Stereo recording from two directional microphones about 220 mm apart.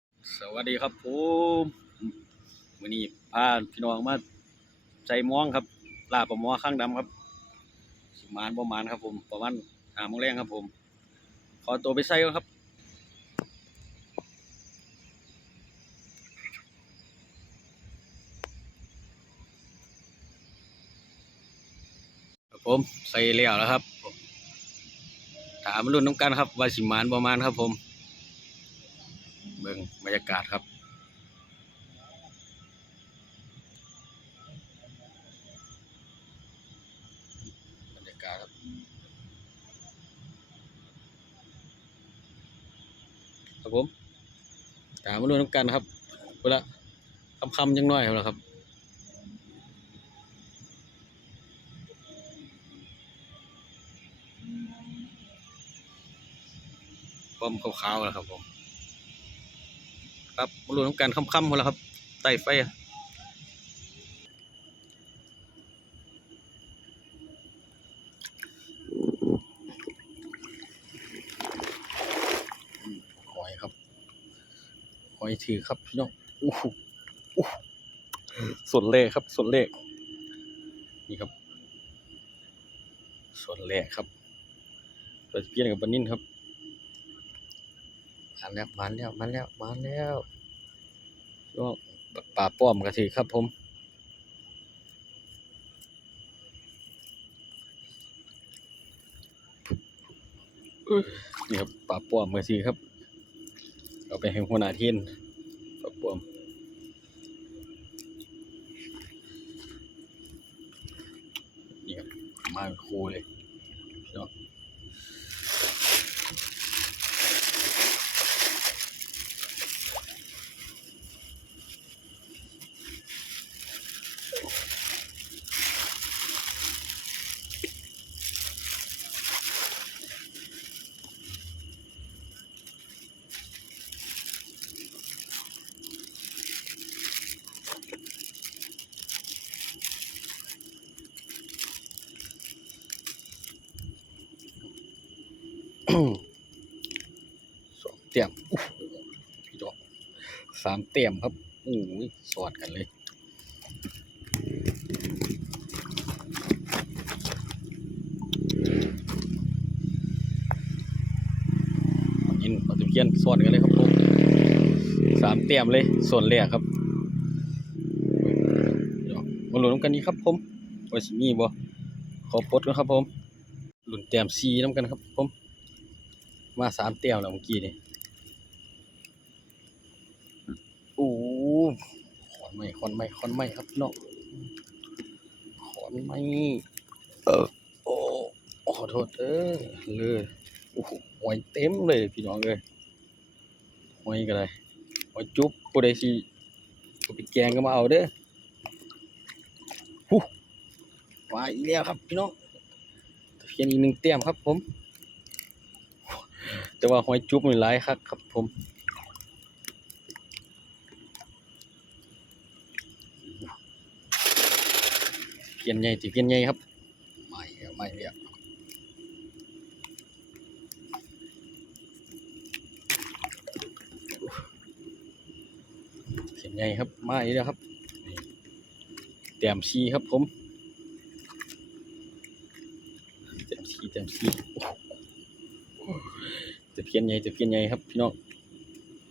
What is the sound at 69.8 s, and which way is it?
Drip, 15° left (ahead or behind).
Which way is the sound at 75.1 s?
5° left (ahead or behind).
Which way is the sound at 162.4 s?
5° left (ahead or behind).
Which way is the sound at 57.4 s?
Centre (ahead or behind).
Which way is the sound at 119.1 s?
40° right (ahead or behind).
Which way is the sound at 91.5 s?
5° left (ahead or behind).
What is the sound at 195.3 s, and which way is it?
Speech, 5° right (ahead or behind).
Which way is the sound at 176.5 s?
Centre (ahead or behind).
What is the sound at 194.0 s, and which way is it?
Camera, 5° right (ahead or behind).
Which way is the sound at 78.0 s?
Centre (ahead or behind).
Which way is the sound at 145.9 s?
Centre (ahead or behind).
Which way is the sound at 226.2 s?
5° right (ahead or behind).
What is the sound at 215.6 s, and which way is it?
Speech, centre (ahead or behind).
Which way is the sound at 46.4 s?
25° left (ahead or behind).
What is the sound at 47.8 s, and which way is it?
Speech, 25° left (ahead or behind).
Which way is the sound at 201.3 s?
5° right (ahead or behind).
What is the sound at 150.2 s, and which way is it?
Speech, 5° right (ahead or behind).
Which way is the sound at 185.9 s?
Centre (ahead or behind).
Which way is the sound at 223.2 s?
10° left (ahead or behind).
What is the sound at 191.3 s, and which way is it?
Speech, centre (ahead or behind).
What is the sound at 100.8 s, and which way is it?
Speech, centre (ahead or behind).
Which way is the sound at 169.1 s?
5° left (ahead or behind).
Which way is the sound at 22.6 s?
5° left (ahead or behind).